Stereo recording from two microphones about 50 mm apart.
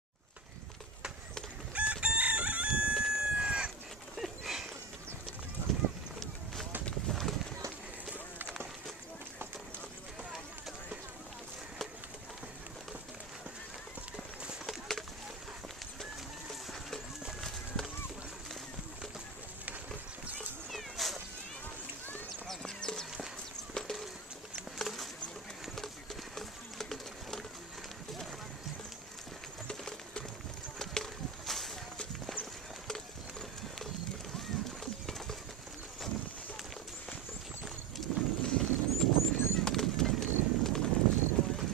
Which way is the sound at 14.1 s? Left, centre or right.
Centre.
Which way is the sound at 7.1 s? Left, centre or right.
Centre.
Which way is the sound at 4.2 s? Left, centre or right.
Centre.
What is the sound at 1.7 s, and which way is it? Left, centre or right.
Chicken, right.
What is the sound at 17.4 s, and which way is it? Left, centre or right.
Horse, centre.